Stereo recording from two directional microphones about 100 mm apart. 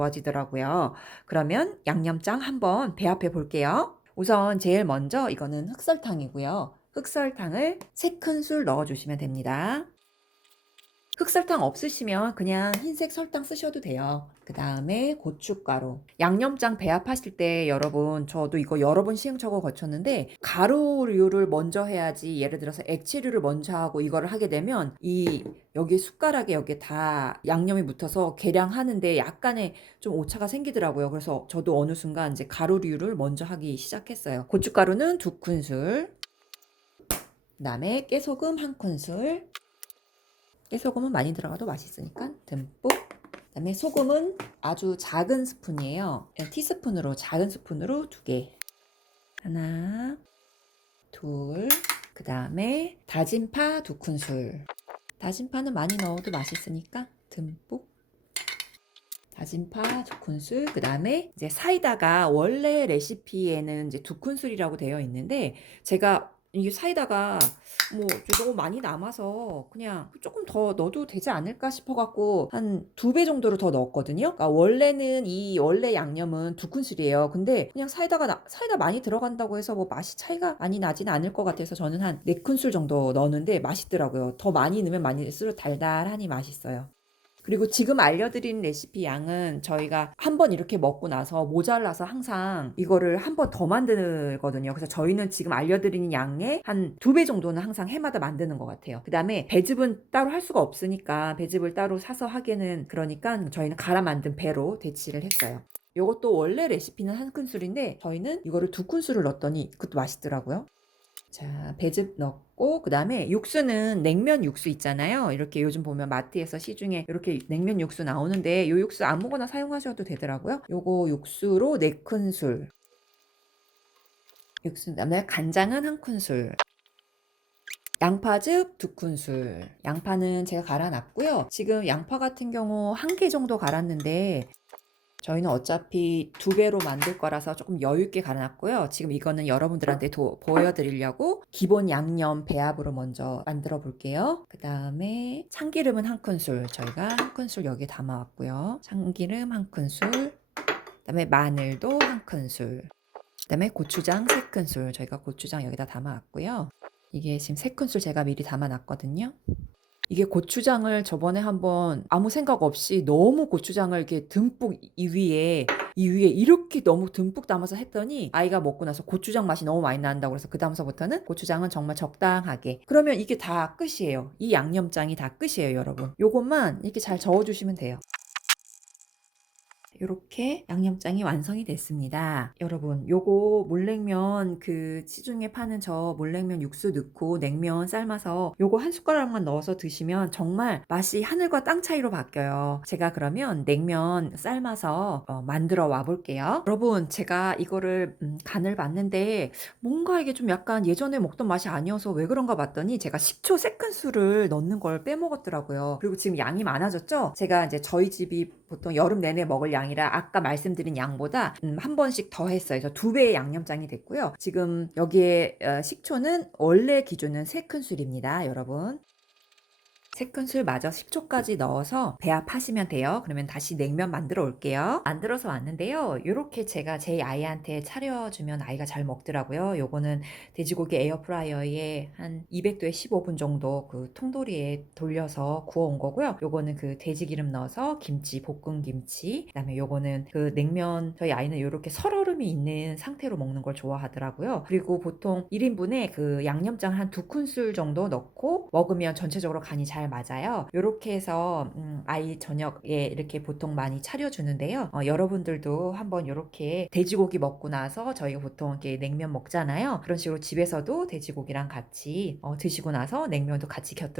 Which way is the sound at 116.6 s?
10° left (ahead or behind).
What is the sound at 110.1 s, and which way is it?
Speech, 35° left (ahead or behind).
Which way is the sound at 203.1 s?
10° right (ahead or behind).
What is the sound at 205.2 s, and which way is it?
Speech, 25° left (ahead or behind).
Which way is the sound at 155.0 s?
70° right (ahead or behind).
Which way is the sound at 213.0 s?
25° left (ahead or behind).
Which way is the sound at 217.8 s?
45° left (ahead or behind).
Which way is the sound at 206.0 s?
20° left (ahead or behind).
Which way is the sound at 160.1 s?
55° right (ahead or behind).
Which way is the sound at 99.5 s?
15° right (ahead or behind).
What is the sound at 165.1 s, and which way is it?
Speech, 70° right (ahead or behind).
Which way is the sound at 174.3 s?
50° right (ahead or behind).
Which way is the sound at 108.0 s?
70° left (ahead or behind).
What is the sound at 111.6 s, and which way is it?
Speech, 60° left (ahead or behind).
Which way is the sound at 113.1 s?
25° left (ahead or behind).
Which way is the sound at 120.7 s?
55° left (ahead or behind).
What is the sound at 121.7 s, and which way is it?
Speech, 35° left (ahead or behind).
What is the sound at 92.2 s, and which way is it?
Speech, centre (ahead or behind).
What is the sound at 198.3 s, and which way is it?
Speech, 15° left (ahead or behind).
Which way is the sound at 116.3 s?
5° right (ahead or behind).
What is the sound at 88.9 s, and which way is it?
Speech, 70° right (ahead or behind).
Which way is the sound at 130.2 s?
60° left (ahead or behind).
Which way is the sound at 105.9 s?
45° right (ahead or behind).